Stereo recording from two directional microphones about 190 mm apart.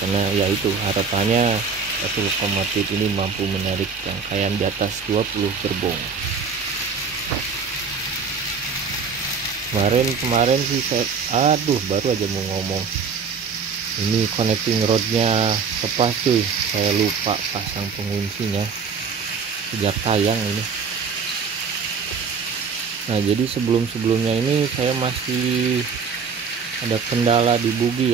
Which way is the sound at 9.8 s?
35° right (ahead or behind).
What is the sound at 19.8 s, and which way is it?
Speech, 30° right (ahead or behind).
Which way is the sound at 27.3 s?
30° right (ahead or behind).